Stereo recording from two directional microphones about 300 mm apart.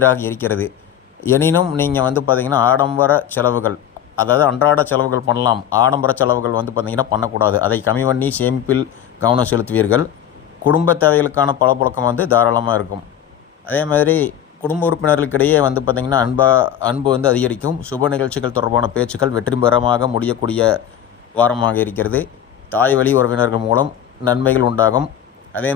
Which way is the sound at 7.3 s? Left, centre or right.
Left.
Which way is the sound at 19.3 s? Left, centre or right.
Left.